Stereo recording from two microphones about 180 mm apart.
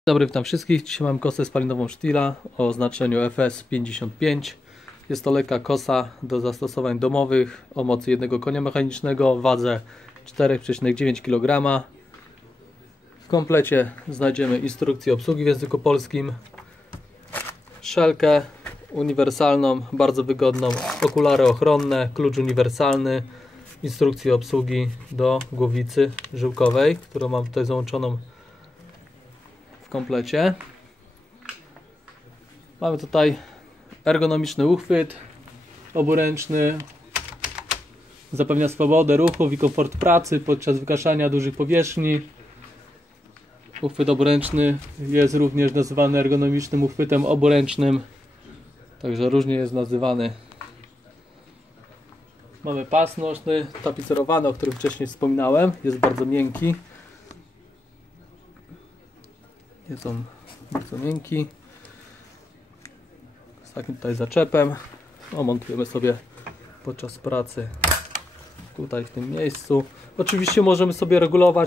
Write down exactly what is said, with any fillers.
Dzień dobry, witam wszystkich. Dzisiaj mam kosę spalinową Stiehla o oznaczeniu F S pięćdziesiąt pięć. Jest to lekka kosa do zastosowań domowych o mocy jednego konia mechanicznego, wadze cztery przecinek dziewięć kilograma. W komplecie znajdziemy instrukcję obsługi w języku polskim, szelkę uniwersalną, bardzo wygodną, okulary ochronne, klucz uniwersalny, instrukcję obsługi do głowicy żyłkowej, którą mam tutaj załączoną w komplecie. Mamy tutaj ergonomiczny uchwyt oburęczny, zapewnia swobodę ruchów i komfort pracy podczas wykaszania dużych powierzchni. Uchwyt oburęczny jest również nazywany ergonomicznym uchwytem oburęcznym, także różnie jest nazywany. Mamy pas nośny tapicerowany, o którym wcześniej wspominałem, jest bardzo miękki. Jest on bardzo miękki, z takim tutaj zaczepem. O, montujemy sobie podczas pracy tutaj w tym miejscu. Oczywiście możemy sobie regulować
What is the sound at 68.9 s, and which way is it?
Speech, 10° left (ahead or behind).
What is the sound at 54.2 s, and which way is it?
Speech, 15° left (ahead or behind).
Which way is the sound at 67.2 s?
10° left (ahead or behind).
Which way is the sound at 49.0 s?
Centre (ahead or behind).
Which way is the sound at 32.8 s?
Centre (ahead or behind).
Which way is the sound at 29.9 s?
Centre (ahead or behind).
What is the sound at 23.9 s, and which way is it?
Speech, centre (ahead or behind).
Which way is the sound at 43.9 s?
5° right (ahead or behind).